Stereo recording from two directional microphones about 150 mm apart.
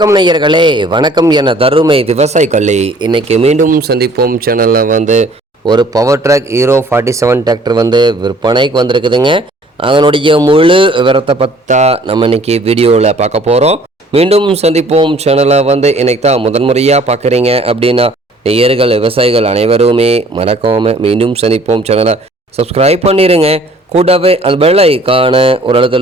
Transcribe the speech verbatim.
வணக்கம் நேயர்களே, வணக்கம் என தருமை விவசாயிகளே. இன்றைக்கி மீண்டும் சந்திப்போம் சேனலில் வந்து ஒரு power track hero forty seven tractor வந்து விற்பனைக்கு வந்திருக்குதுங்க. அதனுடைய முழு விவரத்தை பற்றா நம்ம இன்றைக்கி வீடியோவில் பார்க்க போகிறோம். மீண்டும் சந்திப்போம் சேனலை வந்து இன்றைக்கி தான் முதன்முறையாக பார்க்குறீங்க அப்படின்னா நேயர்கள் விவசாயிகள் அனைவருமே மறக்காமல் மீண்டும் சந்திப்போம் சேனலை சப்ஸ்கிரைப் பண்ணிடுங்க. கூடவே அந்த பெல் ஐகானை ஒரு இடத்துல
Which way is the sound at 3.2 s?
45° right (ahead or behind).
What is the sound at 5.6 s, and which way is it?
A man's voice, 30° right (ahead or behind).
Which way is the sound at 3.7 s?
90° right.